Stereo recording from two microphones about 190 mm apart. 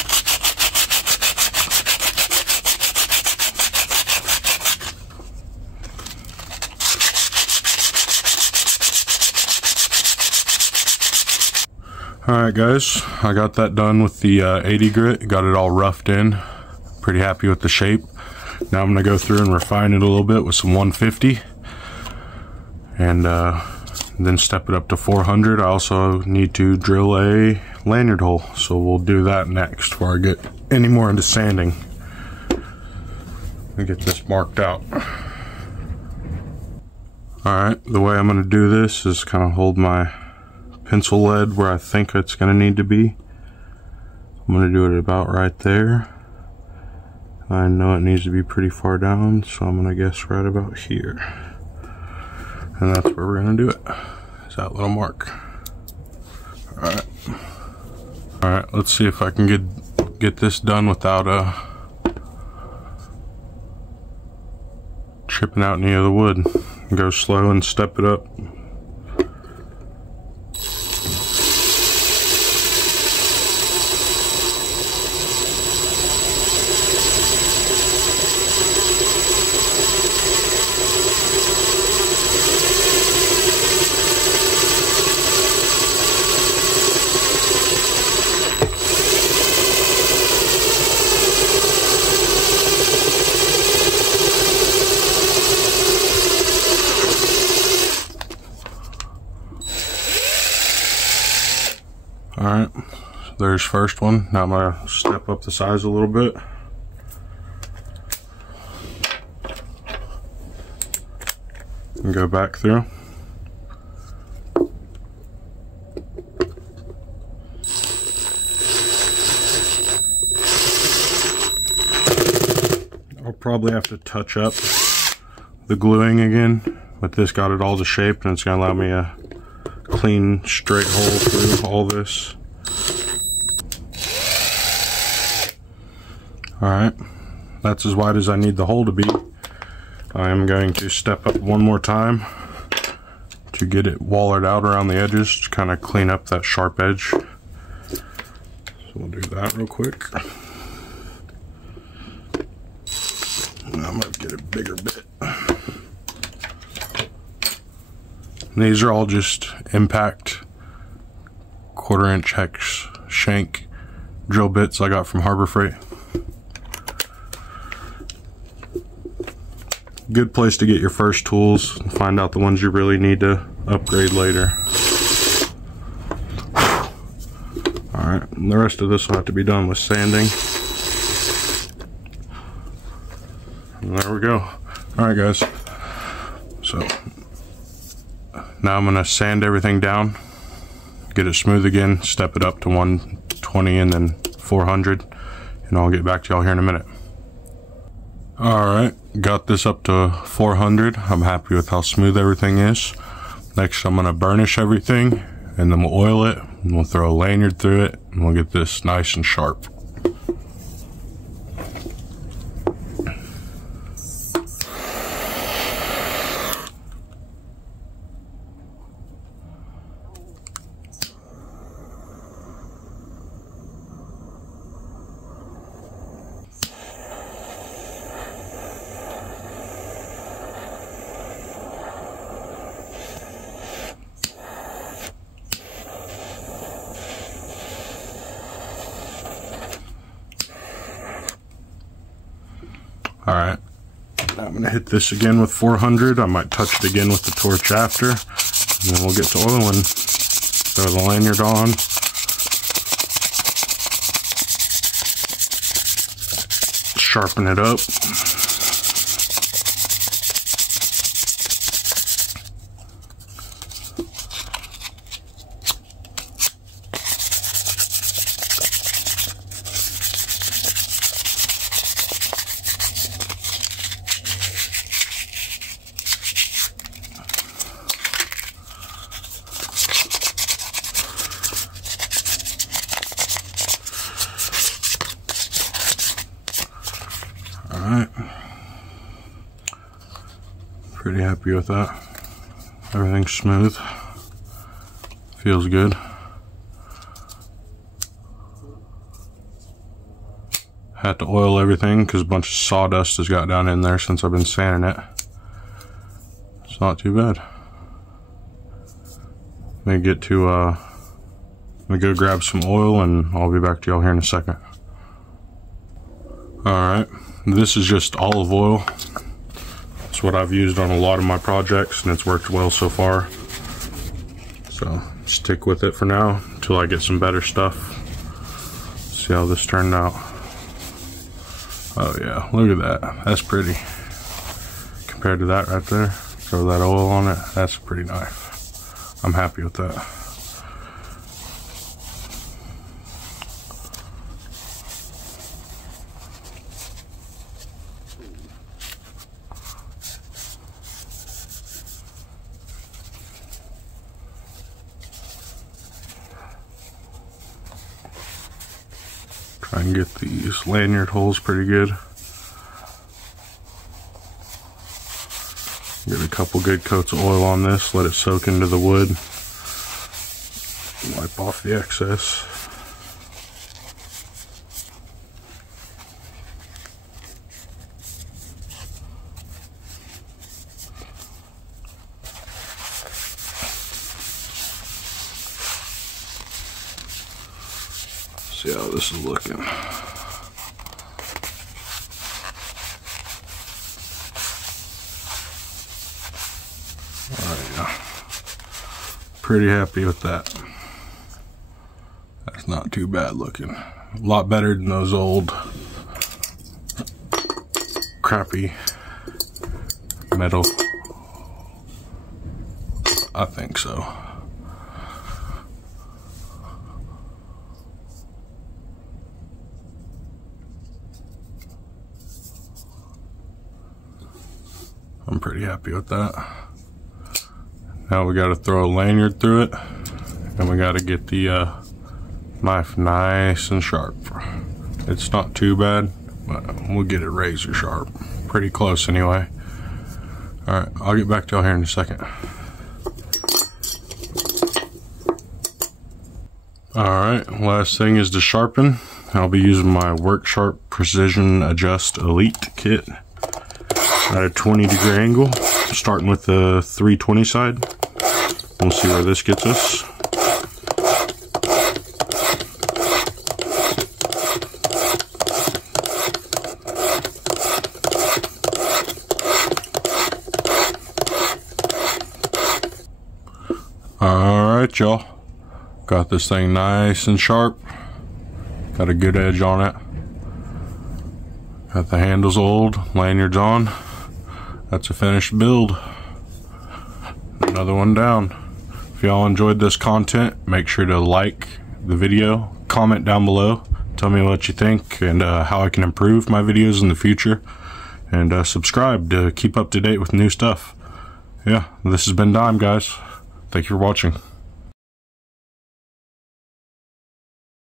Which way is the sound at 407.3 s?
10° right (ahead or behind).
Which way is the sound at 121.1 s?
15° right (ahead or behind).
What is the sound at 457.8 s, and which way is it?
Filing, 5° right (ahead or behind).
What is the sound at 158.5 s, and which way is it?
Speech, 5° left (ahead or behind).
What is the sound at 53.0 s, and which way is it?
Speech, 5° left (ahead or behind).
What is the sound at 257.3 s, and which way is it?
Sanding, 5° left (ahead or behind).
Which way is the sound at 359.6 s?
10° left (ahead or behind).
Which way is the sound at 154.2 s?
20° right (ahead or behind).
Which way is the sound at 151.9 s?
10° left (ahead or behind).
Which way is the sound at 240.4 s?
10° right (ahead or behind).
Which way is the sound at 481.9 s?
Centre (ahead or behind).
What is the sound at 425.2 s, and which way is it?
Speech, centre (ahead or behind).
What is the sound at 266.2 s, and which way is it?
Scissors, 5° left (ahead or behind).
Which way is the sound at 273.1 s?
10° right (ahead or behind).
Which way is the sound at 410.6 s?
15° right (ahead or behind).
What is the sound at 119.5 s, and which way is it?
Alarm clock, 15° right (ahead or behind).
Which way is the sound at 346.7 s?
Centre (ahead or behind).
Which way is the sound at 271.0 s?
5° right (ahead or behind).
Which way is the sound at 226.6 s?
5° left (ahead or behind).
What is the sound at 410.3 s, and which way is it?
Cutlery, centre (ahead or behind).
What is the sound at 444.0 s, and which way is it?
Cutlery, 5° right (ahead or behind).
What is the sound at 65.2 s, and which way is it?
Speech, 5° left (ahead or behind).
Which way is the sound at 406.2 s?
40° right (ahead or behind).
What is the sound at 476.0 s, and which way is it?
Speech, centre (ahead or behind).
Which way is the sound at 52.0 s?
5° left (ahead or behind).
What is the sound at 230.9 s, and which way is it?
Vehicle, centre (ahead or behind).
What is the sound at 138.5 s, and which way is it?
Speech, 15° right (ahead or behind).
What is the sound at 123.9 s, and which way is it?
Speech, 10° left (ahead or behind).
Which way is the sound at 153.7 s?
Centre (ahead or behind).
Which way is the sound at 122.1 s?
10° right (ahead or behind).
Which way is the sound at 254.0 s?
Centre (ahead or behind).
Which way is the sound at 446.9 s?
5° left (ahead or behind).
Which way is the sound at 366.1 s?
5° left (ahead or behind).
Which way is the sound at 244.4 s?
20° left (ahead or behind).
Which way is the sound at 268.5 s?
10° right (ahead or behind).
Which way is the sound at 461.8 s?
Centre (ahead or behind).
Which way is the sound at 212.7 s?
Centre (ahead or behind).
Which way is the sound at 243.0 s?
5° right (ahead or behind).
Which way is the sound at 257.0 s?
5° left (ahead or behind).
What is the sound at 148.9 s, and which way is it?
Speech, centre (ahead or behind).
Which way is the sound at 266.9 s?
10° right (ahead or behind).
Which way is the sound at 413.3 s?
Centre (ahead or behind).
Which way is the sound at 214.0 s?
10° right (ahead or behind).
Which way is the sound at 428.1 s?
Centre (ahead or behind).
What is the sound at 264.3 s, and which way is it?
Scissors, centre (ahead or behind).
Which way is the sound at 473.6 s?
Centre (ahead or behind).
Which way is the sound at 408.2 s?
Centre (ahead or behind).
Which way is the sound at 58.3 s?
5° left (ahead or behind).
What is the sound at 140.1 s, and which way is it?
Speech, 5° right (ahead or behind).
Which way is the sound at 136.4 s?
5° right (ahead or behind).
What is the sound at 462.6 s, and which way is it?
Filing, centre (ahead or behind).